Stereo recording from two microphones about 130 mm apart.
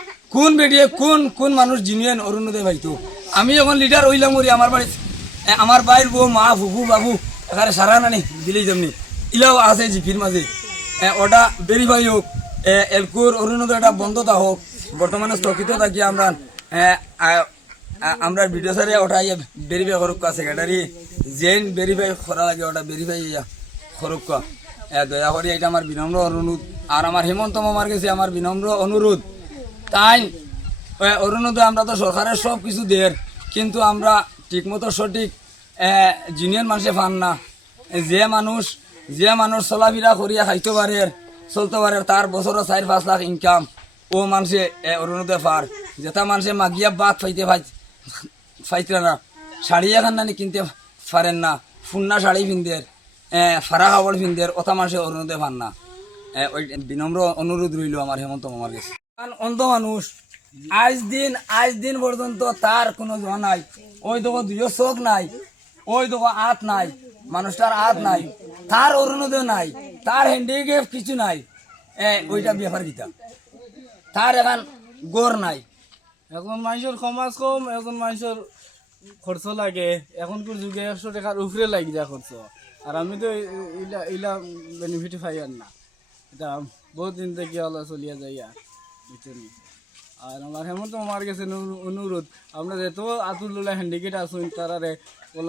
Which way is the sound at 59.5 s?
10° left (ahead or behind).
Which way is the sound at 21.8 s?
45° right (ahead or behind).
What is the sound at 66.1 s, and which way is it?
A man's voice, 30° right (ahead or behind).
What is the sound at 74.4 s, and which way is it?
Speech, centre (ahead or behind).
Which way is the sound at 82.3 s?
5° right (ahead or behind).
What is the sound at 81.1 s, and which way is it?
A man's voice, 45° right (ahead or behind).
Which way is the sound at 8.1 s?
60° right (ahead or behind).